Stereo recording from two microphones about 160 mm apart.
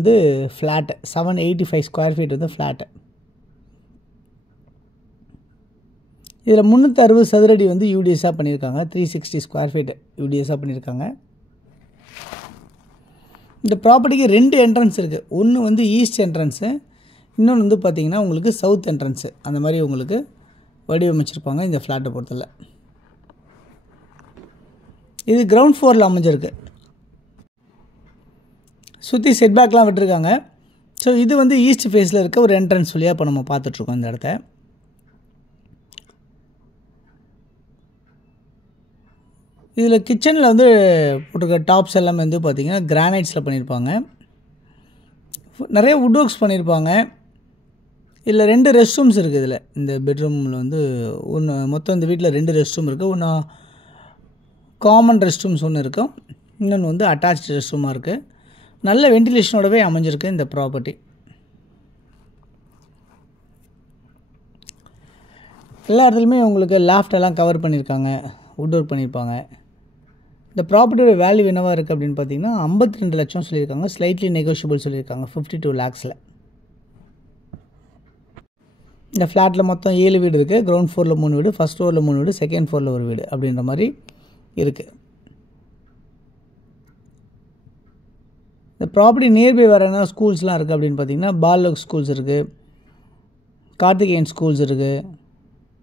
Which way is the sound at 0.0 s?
35° left (ahead or behind).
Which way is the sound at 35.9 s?
35° left (ahead or behind).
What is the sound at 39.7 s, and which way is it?
Speech, 35° left (ahead or behind).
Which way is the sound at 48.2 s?
35° left (ahead or behind).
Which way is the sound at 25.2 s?
35° left (ahead or behind).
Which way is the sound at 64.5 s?
35° left (ahead or behind).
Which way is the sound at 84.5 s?
35° left (ahead or behind).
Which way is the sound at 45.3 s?
35° left (ahead or behind).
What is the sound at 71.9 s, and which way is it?
Speech, 35° left (ahead or behind).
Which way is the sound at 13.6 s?
35° left (ahead or behind).